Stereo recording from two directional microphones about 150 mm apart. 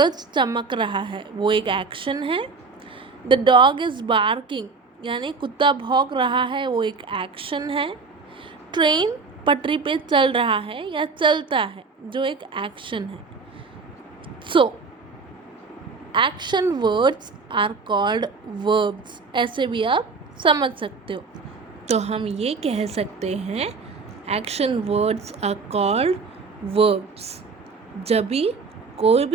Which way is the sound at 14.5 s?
35° right (ahead or behind).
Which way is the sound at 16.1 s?
30° right (ahead or behind).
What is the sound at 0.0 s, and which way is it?
A woman's voice, 30° right (ahead or behind).